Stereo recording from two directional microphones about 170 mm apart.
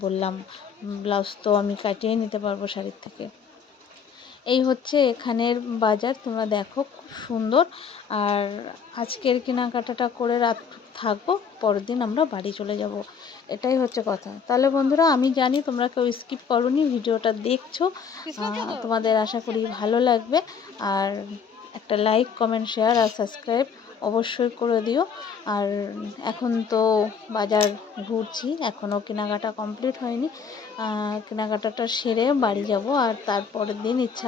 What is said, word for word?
বললাম ব্লাউজ তো আমি কাটিয়ে নিতে পারবো শাড়ির থেকে। এই হচ্ছে এখানের বাজার, তোমরা দেখো খুব সুন্দর। আর আজকের কেনাকাটাটা করে রাত থাকবো, পরের দিন আমরা বাড়ি চলে যাব, এটাই হচ্ছে কথা। তাহলে বন্ধুরা, আমি জানি তোমরা কেউ স্কিপ করোনি, ভিডিওটা দেখছো, তোমাদের আশা করি ভালো লাগবে। আর একটা লাইক, কমেন্ট, শেয়ার আর সাবস্ক্রাইব অবশ্যই করে দিও। আর এখন তো বাজার ঘুরছি, এখনও কেনাকাটা কমপ্লিট হয়নি, কেনাকাটাটা সেরে বাড়ি যাব। আর তারপরের দিন ইচ্ছা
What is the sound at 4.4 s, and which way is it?
Speech, 25° left (ahead or behind).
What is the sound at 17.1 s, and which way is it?
Speech, 35° left (ahead or behind).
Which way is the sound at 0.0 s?
35° left (ahead or behind).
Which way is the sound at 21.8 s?
35° left (ahead or behind).